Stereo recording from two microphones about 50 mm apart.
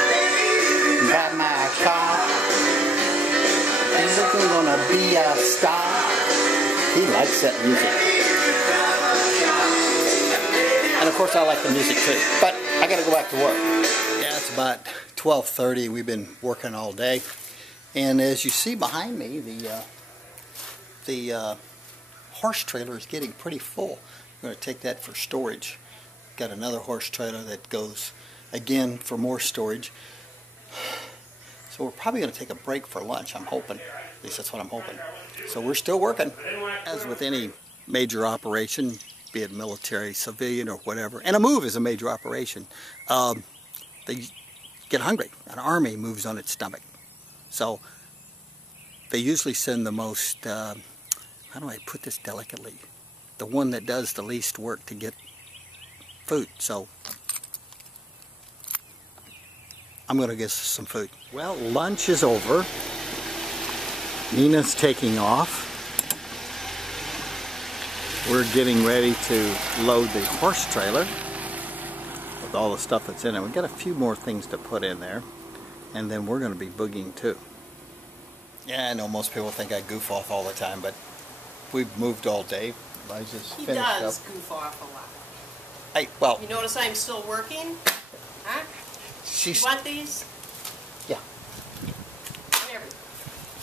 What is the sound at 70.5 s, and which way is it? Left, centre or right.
Speech, centre.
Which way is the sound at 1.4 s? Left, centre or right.
Right.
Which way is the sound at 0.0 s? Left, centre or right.
Centre.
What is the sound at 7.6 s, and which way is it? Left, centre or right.
Music, right.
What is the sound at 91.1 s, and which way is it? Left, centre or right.
A man's voice, centre.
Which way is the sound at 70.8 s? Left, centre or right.
Right.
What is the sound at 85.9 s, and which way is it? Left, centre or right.
A man's voice, centre.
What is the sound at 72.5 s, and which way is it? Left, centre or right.
Speech, centre.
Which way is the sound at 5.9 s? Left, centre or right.
Centre.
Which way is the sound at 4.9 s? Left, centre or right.
Right.